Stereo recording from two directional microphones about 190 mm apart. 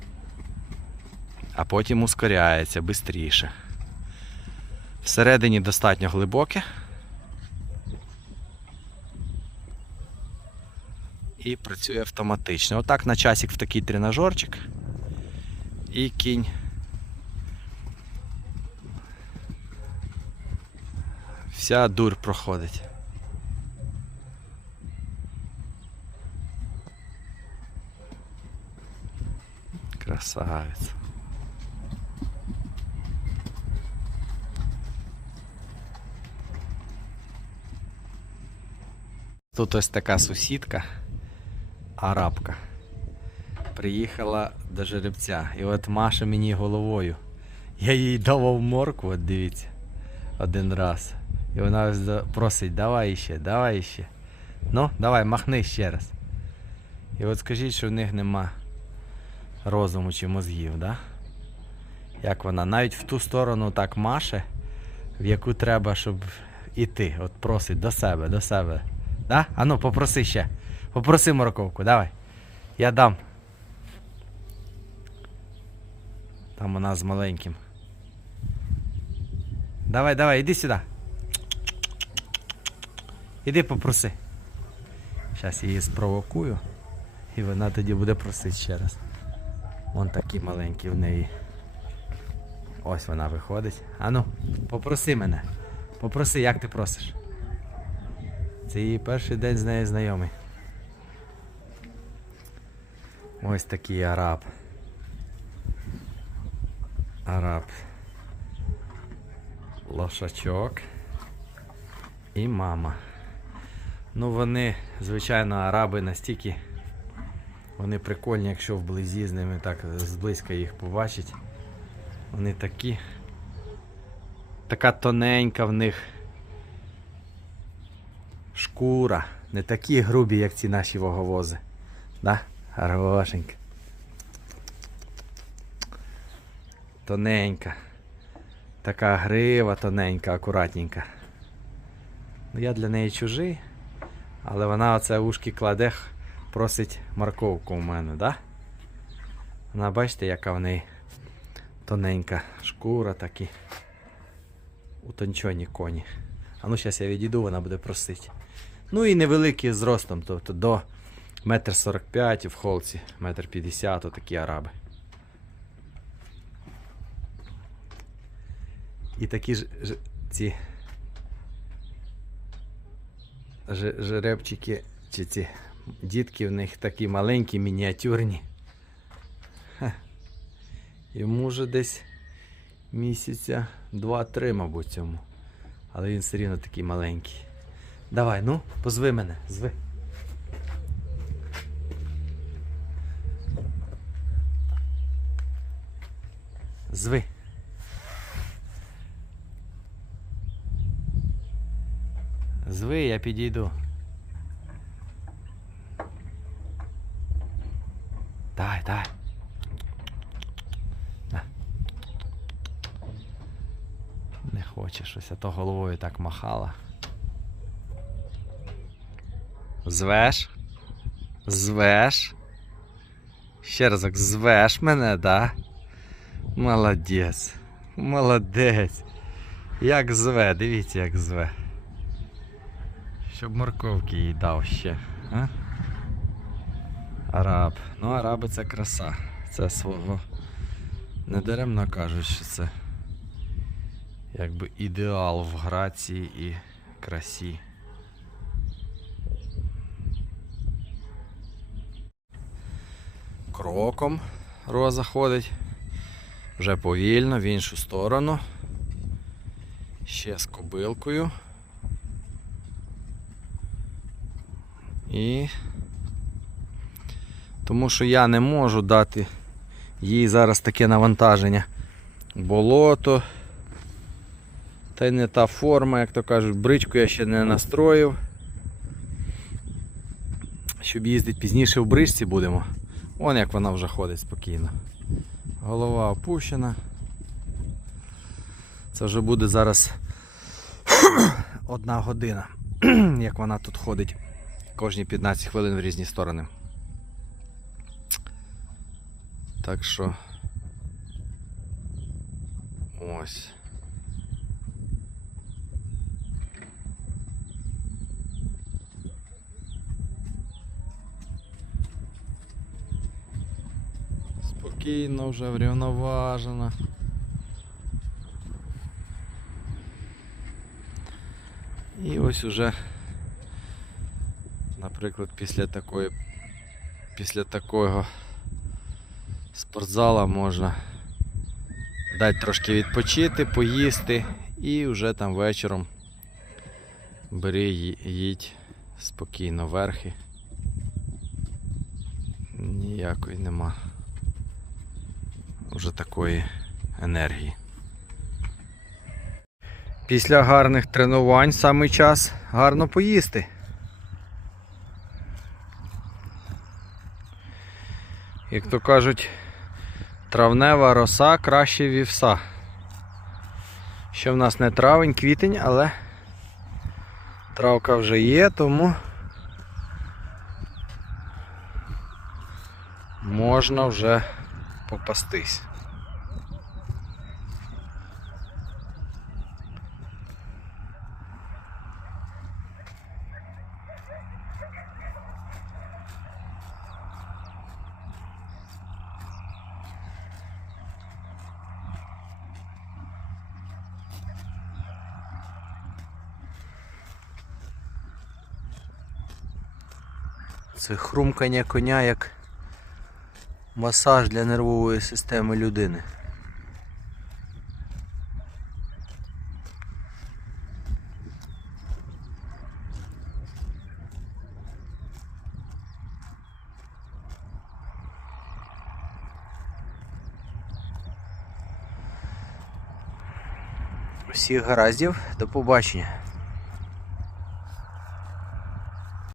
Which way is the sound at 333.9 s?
Centre (ahead or behind).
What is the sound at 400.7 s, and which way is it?
Speech, 10° right (ahead or behind).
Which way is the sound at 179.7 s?
Centre (ahead or behind).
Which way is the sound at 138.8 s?
10° right (ahead or behind).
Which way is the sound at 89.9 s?
20° right (ahead or behind).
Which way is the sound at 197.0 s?
5° right (ahead or behind).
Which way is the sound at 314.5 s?
5° right (ahead or behind).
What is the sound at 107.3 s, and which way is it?
Speech, 5° right (ahead or behind).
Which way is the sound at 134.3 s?
20° right (ahead or behind).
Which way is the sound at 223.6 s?
Centre (ahead or behind).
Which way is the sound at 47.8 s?
10° right (ahead or behind).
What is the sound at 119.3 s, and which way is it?
Speech, 10° right (ahead or behind).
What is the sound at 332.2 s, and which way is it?
Speech, centre (ahead or behind).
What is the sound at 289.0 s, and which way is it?
Speech, 10° right (ahead or behind).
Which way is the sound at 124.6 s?
10° right (ahead or behind).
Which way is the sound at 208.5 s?
Centre (ahead or behind).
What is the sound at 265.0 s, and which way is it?
Speech, centre (ahead or behind).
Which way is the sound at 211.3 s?
Centre (ahead or behind).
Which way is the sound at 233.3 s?
5° right (ahead or behind).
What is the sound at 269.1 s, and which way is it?
Speech, 20° right (ahead or behind).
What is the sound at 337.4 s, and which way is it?
Speech, 5° right (ahead or behind).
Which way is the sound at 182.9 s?
15° right (ahead or behind).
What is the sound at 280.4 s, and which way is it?
Speech, 10° right (ahead or behind).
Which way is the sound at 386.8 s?
Centre (ahead or behind).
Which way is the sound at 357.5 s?
10° right (ahead or behind).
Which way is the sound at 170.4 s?
10° right (ahead or behind).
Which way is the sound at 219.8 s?
Centre (ahead or behind).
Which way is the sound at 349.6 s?
10° right (ahead or behind).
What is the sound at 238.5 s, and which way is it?
Speech, 5° right (ahead or behind).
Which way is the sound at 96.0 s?
10° right (ahead or behind).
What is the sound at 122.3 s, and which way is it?
Speech, 5° right (ahead or behind).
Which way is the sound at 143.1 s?
10° right (ahead or behind).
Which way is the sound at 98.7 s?
10° right (ahead or behind).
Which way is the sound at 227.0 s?
Centre (ahead or behind).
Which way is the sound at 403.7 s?
15° right (ahead or behind).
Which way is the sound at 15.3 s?
5° right (ahead or behind).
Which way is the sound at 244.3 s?
5° right (ahead or behind).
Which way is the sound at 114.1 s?
5° right (ahead or behind).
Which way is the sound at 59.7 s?
5° right (ahead or behind).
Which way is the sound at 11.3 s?
Centre (ahead or behind).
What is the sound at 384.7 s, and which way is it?
Dog, 65° right (ahead or behind).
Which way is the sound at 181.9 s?
10° right (ahead or behind).